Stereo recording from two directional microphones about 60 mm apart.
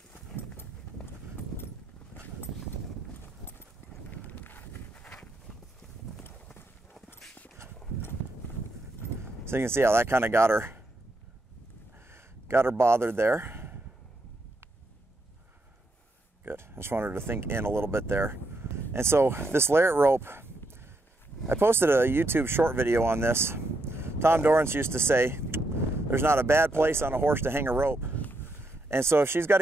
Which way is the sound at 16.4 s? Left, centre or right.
Right.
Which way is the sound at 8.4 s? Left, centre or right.
Left.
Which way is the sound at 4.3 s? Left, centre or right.
Left.